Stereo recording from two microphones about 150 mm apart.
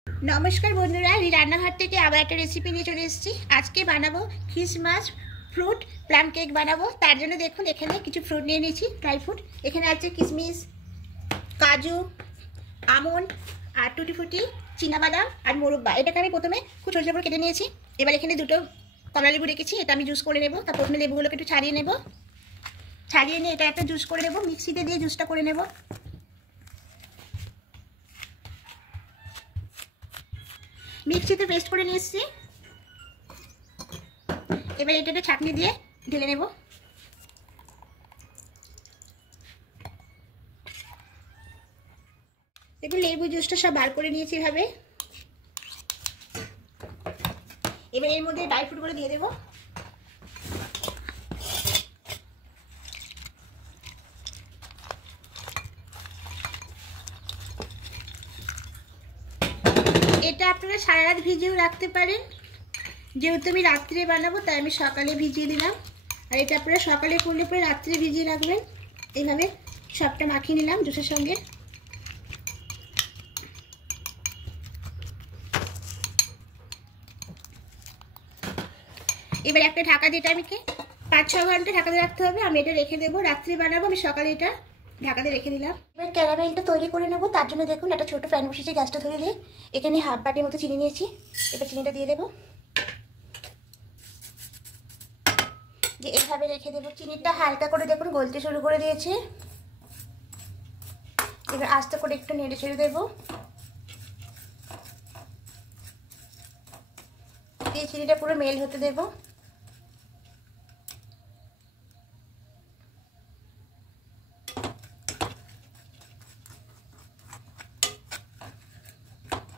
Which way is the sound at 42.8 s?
75° left (ahead or behind).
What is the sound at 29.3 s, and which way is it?
Shuffling cards, 45° left (ahead or behind).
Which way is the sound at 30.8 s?
90° left.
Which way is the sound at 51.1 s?
90° left.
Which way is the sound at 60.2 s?
85° left.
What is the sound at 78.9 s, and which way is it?
A woman's voice, 90° left.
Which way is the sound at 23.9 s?
90° left.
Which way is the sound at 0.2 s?
80° left.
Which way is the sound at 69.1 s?
70° left (ahead or behind).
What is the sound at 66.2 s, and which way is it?
A woman's voice, 70° left (ahead or behind).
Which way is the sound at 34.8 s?
90° left.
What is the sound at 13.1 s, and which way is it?
A woman's voice, 60° left (ahead or behind).